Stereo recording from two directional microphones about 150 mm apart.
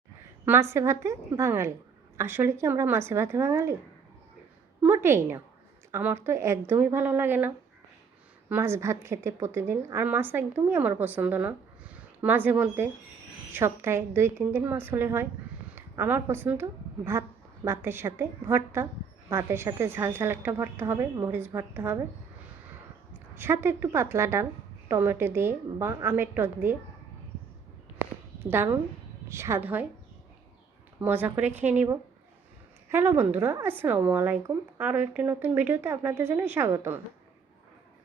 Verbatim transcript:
মাছে ভাতে বাঙালি। আসলে কি আমরা মাছে ভাতে বাঙালি? মোটেই না। আমার তো একদমই ভালো লাগে না মাছ ভাত খেতে প্রতিদিন। আর মাছ একদমই আমার পছন্দ না। মাঝে মধ্যে সপ্তাহে দুই তিন দিন মাছ হলে হয়। আমার পছন্দ ভাত, ভাতের সাথে ভর্তা, ভাতের সাথে ঝাল ঝাল একটা ভর্তা হবে, মরিচ ভর্তা হবে, সাথে একটু পাতলা ডাল টমেটো দিয়ে বা আমের টক দিয়ে দারুণ স্বাদ হয়। মজা করে খেয়ে নিব। হ্যালো বন্ধুরা, আসসালামু আলাইকুম। আরও একটি নতুন ভিডিওতে আপনাদের জন্য স্বাগতম।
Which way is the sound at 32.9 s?
15° right (ahead or behind).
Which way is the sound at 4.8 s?
15° right (ahead or behind).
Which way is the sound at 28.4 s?
15° right (ahead or behind).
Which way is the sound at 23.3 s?
15° right (ahead or behind).